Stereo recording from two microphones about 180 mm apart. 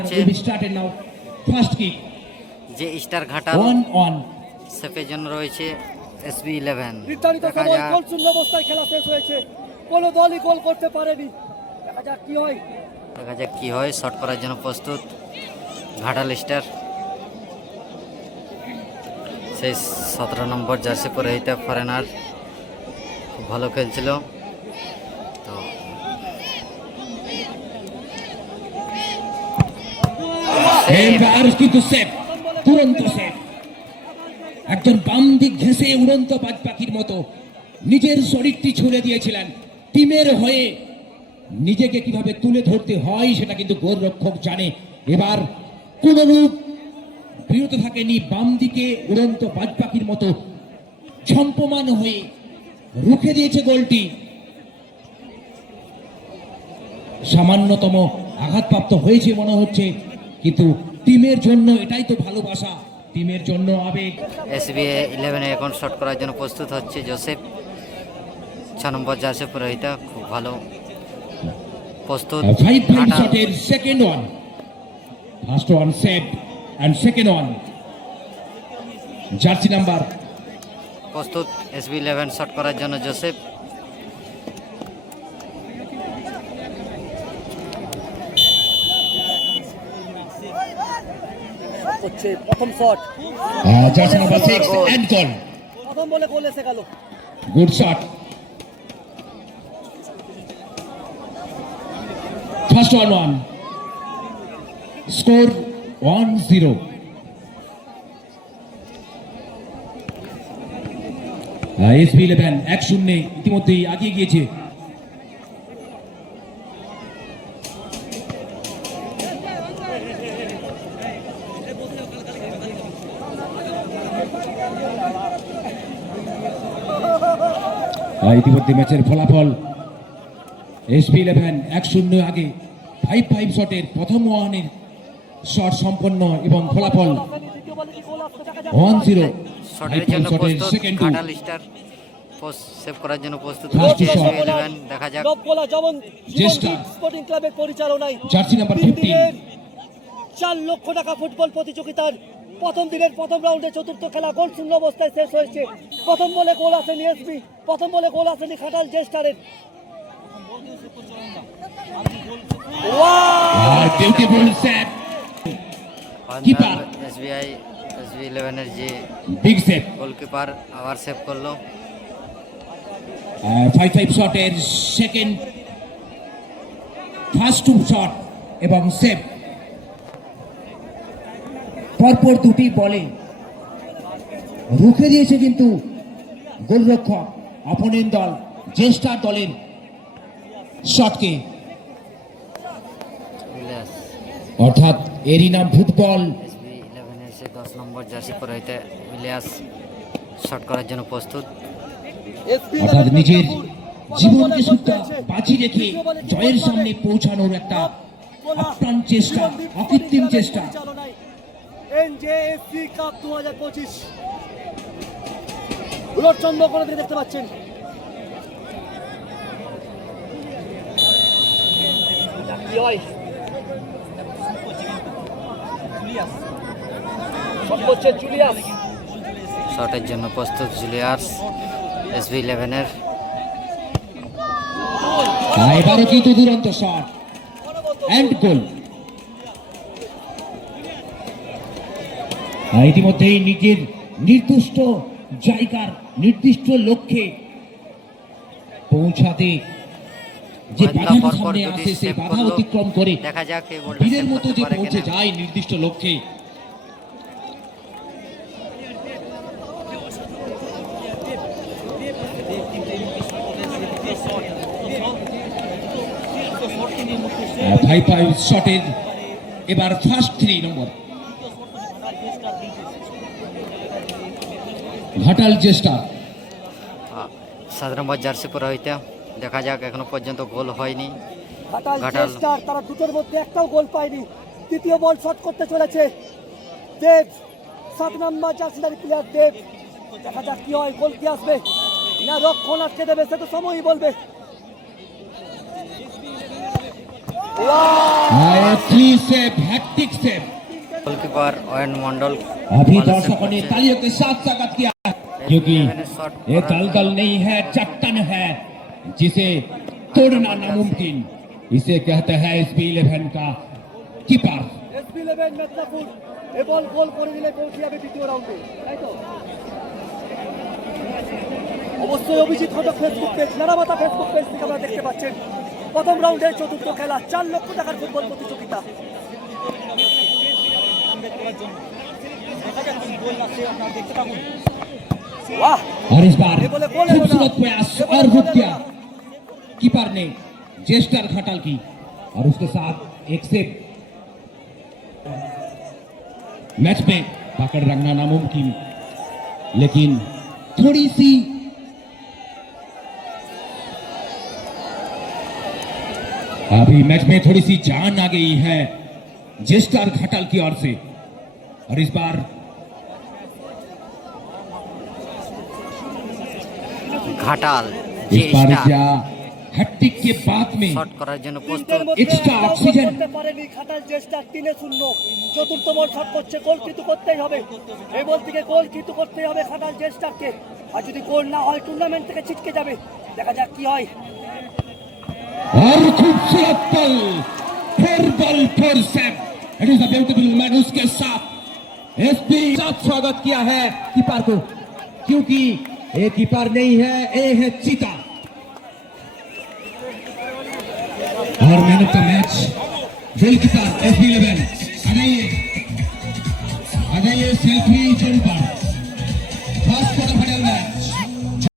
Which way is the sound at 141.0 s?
Centre (ahead or behind).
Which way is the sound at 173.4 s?
60° right (ahead or behind).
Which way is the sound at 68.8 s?
Centre (ahead or behind).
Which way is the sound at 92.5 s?
55° right (ahead or behind).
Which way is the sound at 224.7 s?
80° right.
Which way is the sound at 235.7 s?
65° right (ahead or behind).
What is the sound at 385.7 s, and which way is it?
A man's voice, 75° right (ahead or behind).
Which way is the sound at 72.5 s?
70° right (ahead or behind).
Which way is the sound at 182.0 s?
55° right (ahead or behind).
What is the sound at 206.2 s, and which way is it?
A man's voice, 80° right.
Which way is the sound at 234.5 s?
5° right (ahead or behind).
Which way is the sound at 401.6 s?
60° right (ahead or behind).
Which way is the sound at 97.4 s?
70° right (ahead or behind).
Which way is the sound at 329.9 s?
70° right (ahead or behind).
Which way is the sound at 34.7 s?
70° right (ahead or behind).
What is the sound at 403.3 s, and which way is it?
Music, 65° right (ahead or behind).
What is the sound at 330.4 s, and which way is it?
Buzzer, 65° right (ahead or behind).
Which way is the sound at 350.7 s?
75° right (ahead or behind).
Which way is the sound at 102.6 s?
70° right (ahead or behind).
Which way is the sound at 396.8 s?
60° right (ahead or behind).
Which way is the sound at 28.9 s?
60° right (ahead or behind).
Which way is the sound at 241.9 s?
70° right (ahead or behind).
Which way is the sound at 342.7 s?
50° right (ahead or behind).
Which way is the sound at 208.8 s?
80° right.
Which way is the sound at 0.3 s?
70° right (ahead or behind).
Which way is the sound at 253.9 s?
70° right (ahead or behind).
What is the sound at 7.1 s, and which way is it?
A man's voice, 65° right (ahead or behind).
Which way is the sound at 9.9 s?
65° right (ahead or behind).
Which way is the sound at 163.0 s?
35° right (ahead or behind).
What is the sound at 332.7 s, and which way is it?
A man's voice, 70° right (ahead or behind).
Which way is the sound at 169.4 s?
65° right (ahead or behind).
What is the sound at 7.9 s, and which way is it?
Speech, 50° right (ahead or behind).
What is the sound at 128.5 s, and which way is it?
A man's voice, 65° right (ahead or behind).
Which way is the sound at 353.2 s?
60° right (ahead or behind).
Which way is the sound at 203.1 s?
80° right.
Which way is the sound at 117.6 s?
60° right (ahead or behind).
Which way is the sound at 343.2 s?
55° right (ahead or behind).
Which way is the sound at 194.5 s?
45° right (ahead or behind).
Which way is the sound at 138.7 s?
70° right (ahead or behind).